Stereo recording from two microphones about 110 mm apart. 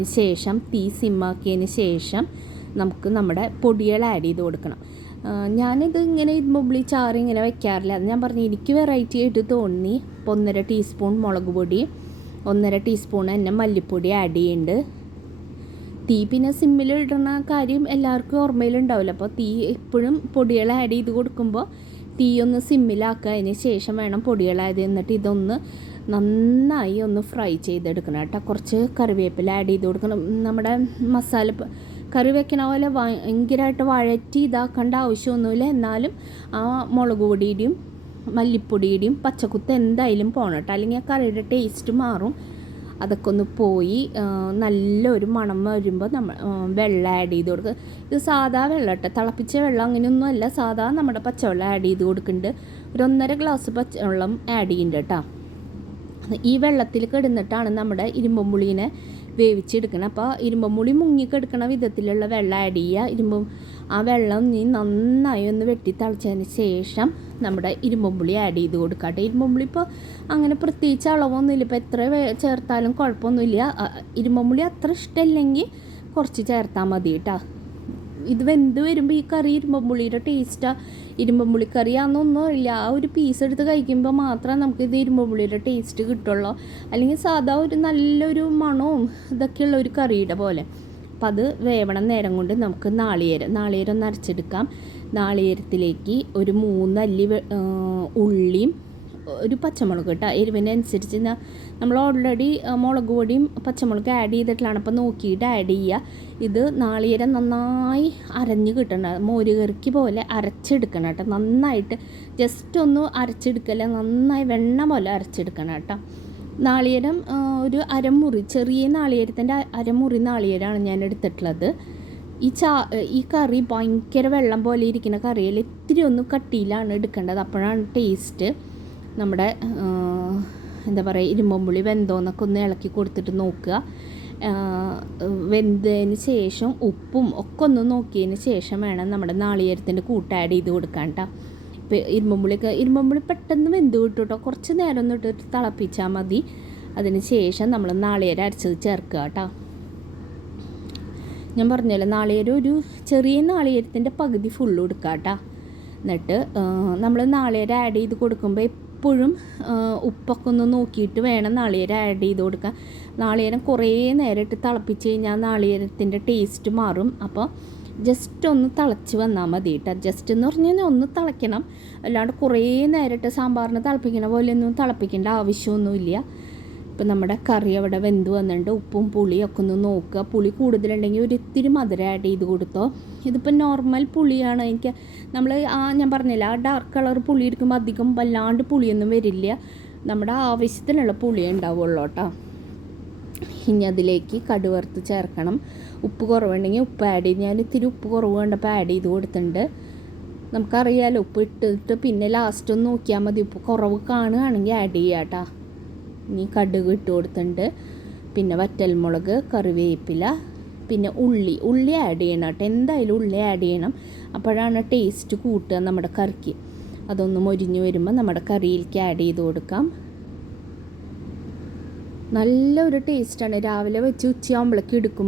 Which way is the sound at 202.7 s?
40° right (ahead or behind).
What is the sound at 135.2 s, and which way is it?
A woman's voice, 50° right (ahead or behind).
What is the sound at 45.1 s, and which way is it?
A woman's voice, 40° right (ahead or behind).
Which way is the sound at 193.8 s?
45° right (ahead or behind).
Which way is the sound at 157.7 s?
55° right (ahead or behind).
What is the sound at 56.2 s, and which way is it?
A woman's voice, 50° right (ahead or behind).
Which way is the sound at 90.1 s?
40° right (ahead or behind).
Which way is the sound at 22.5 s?
45° right (ahead or behind).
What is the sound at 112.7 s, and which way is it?
A woman's voice, 45° right (ahead or behind).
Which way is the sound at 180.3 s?
50° right (ahead or behind).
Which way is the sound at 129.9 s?
40° right (ahead or behind).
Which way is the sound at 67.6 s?
40° right (ahead or behind).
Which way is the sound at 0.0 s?
50° right (ahead or behind).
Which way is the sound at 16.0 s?
45° right (ahead or behind).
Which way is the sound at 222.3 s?
40° right (ahead or behind).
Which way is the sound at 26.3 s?
30° right (ahead or behind).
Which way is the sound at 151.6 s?
50° right (ahead or behind).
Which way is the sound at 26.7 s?
45° right (ahead or behind).